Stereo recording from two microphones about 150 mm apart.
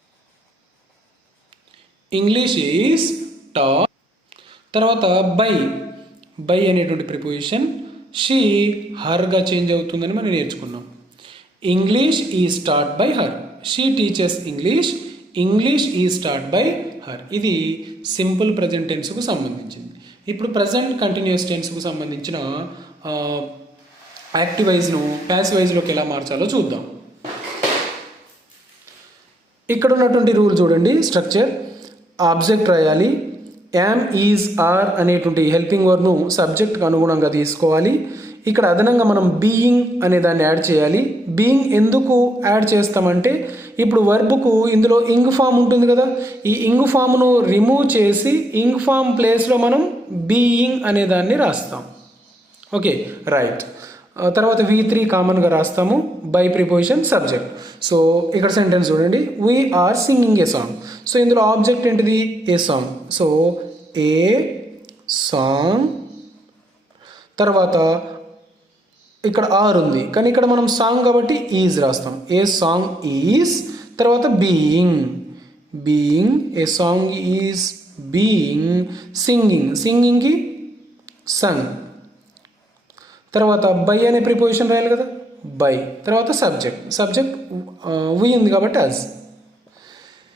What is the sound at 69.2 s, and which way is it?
Speech, 25° right (ahead or behind).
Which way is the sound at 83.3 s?
25° right (ahead or behind).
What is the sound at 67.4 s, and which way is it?
A man's voice, 25° right (ahead or behind).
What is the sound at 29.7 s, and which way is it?
Speech, 20° right (ahead or behind).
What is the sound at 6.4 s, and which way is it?
Speech, 35° right (ahead or behind).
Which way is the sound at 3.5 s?
40° right (ahead or behind).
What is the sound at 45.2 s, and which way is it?
A man's voice, 25° right (ahead or behind).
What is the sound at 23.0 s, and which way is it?
Mantra, 25° right (ahead or behind).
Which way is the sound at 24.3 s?
25° right (ahead or behind).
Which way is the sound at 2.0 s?
35° right (ahead or behind).